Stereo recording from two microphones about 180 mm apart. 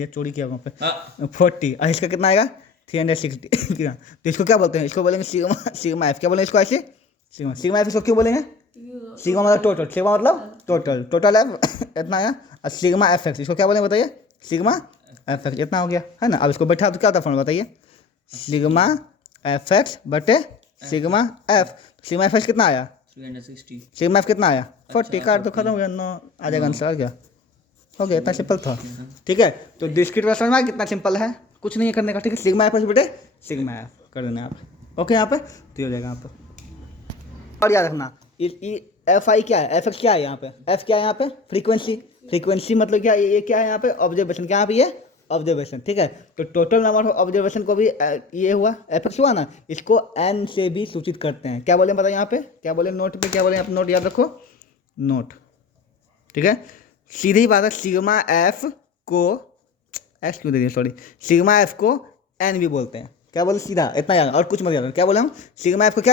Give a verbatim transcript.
ये चोरी किया वहाँ पे फोर्टी और इसका कितना आएगा थ्री हंड्रेड सिक्सटी। तो इसको क्या बोलते हैं, इसको बोलेंगे सिग्मा सिग्मा एफ। क्या बोलेंगे इसको ऐसे सिग्मा सिग्मा एफ। इसको क्यों बोलेंगे सिग्मा मतलब टोटल, सिग्मा मतलब टोटल टोटल एफ इतना आया और सिग्मा एफ एक्स इसको क्या बोलेंगे बताइए सिग्मा एफ एक्स इतना हो गया है ना। अब इसको बैठा तो क्या होता है फॉर्मूला बताइए सिग्मा एफ एक्स बटे sigma F. Sigma F x कितना आया three hundred sixty, sigma F कितना आया फोर्टी। काट तो खत्म हो गया, नौ आ जाएगा आंसर क्या हो गया, इतना सिंपल था। ठीक है तो डिस्क्रीट वाला समझ में कितना सिंपल है, कुछ नहीं है करने का। ठीक है सिग्मा एफ बटे सिग्मा एफ कर देना आप ओके यहाँ पे तो हो जाएगा यहाँ पे। और याद रखना एफ आई क्या है, एफ एक्स क्या है यहाँ पे, एफ क्या है यहाँ पे फ्रीक्वेंसी, फ्रीक्वेंसी मतलब क्या ये क्या है यहाँ पे ऑब्जर्वेशन, क्या यहाँ पे ये ऑब्जर्वेशन। ठीक है तो टोटल नंबर ऑफ ऑब्जर्वेशन को भी ये हुआ एफ एक्स हुआ ना, इसको एन से भी सूचित करते हैं। क्या बोले बताओ यहाँ पे क्या बोले नोट पे क्या बोले आप नोट याद रखो नोट। ठीक है सीधी बात है सिग्मा एफ को एक्स क्यों दे दिया सॉरी सिग्मा एफ को एन भी बोलते हैं। क्या बोले सीधा इतना याद और कुछ मत याद क्या बोले हम सिग्मा एफ को क्या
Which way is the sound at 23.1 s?
60° right (ahead or behind).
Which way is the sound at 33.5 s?
15° left (ahead or behind).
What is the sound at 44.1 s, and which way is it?
Speech, 45° left (ahead or behind).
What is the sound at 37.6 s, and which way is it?
Speech, 15° left (ahead or behind).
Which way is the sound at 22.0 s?
30° left (ahead or behind).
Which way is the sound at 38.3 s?
35° left (ahead or behind).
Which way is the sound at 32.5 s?
30° left (ahead or behind).